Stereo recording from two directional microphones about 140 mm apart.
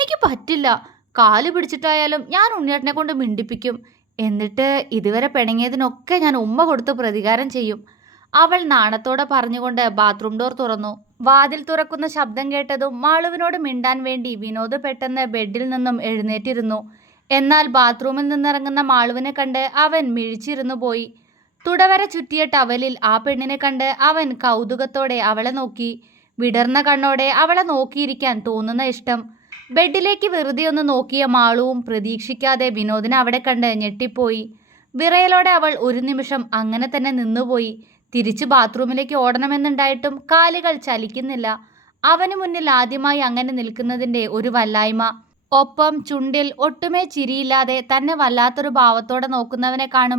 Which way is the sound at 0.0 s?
30° right (ahead or behind).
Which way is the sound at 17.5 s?
25° right (ahead or behind).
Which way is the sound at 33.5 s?
20° right (ahead or behind).